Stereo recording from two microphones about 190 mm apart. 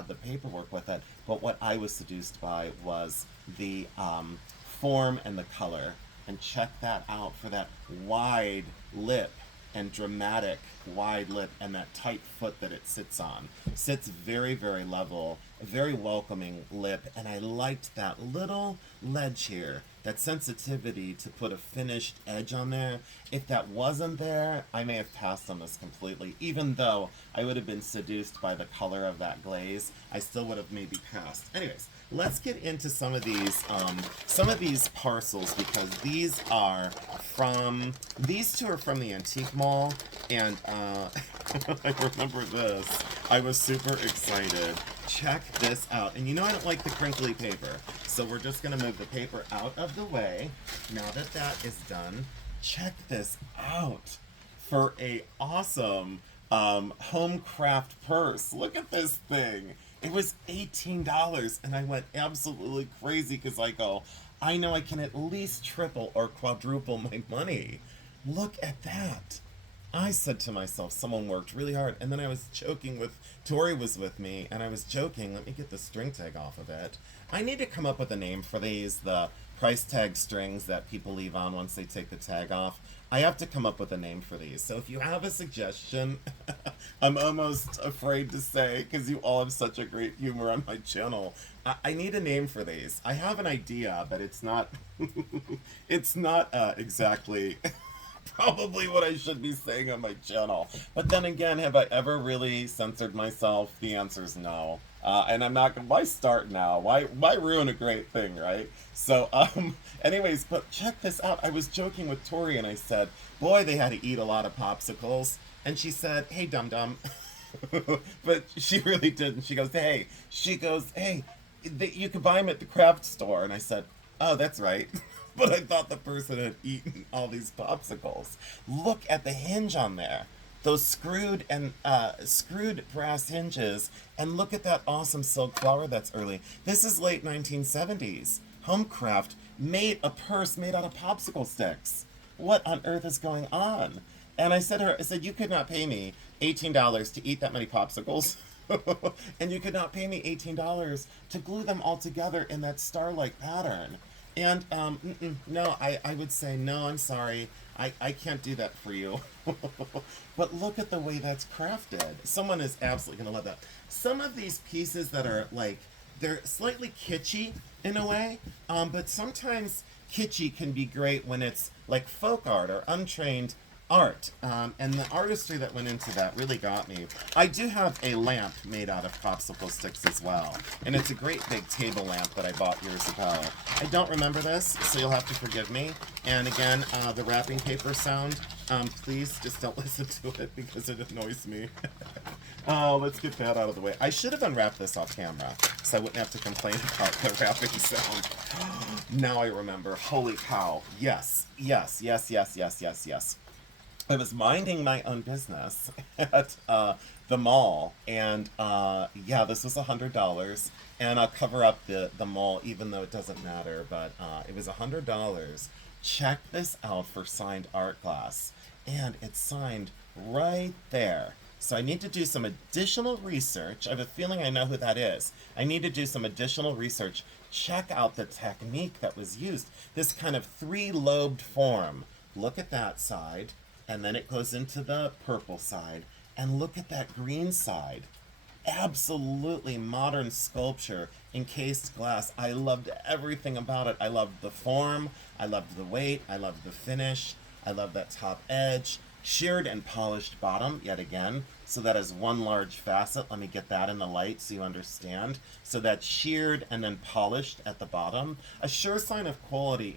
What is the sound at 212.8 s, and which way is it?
Speech, 40° right (ahead or behind).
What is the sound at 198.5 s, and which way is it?
Speech, 50° right (ahead or behind).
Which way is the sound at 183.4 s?
20° right (ahead or behind).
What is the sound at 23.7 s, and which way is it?
Speech, 35° right (ahead or behind).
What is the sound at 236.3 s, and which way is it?
Speech, 40° right (ahead or behind).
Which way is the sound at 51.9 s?
55° right (ahead or behind).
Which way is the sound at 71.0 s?
35° right (ahead or behind).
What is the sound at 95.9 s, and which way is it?
Speech, 40° right (ahead or behind).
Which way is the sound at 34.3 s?
35° right (ahead or behind).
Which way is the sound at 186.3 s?
40° right (ahead or behind).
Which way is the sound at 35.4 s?
20° right (ahead or behind).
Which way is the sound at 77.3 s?
45° right (ahead or behind).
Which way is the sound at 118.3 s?
35° right (ahead or behind).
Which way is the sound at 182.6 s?
40° right (ahead or behind).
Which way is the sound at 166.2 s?
45° right (ahead or behind).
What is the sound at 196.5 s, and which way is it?
Speech, 15° right (ahead or behind).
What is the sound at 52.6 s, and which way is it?
Speech, 40° right (ahead or behind).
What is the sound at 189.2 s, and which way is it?
Speech, 45° right (ahead or behind).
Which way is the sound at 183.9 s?
40° right (ahead or behind).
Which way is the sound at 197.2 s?
40° right (ahead or behind).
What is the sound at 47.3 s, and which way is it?
Speech, 40° right (ahead or behind).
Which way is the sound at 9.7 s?
40° right (ahead or behind).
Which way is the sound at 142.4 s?
35° right (ahead or behind).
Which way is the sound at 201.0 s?
40° right (ahead or behind).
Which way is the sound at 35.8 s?
40° right (ahead or behind).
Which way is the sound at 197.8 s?
25° right (ahead or behind).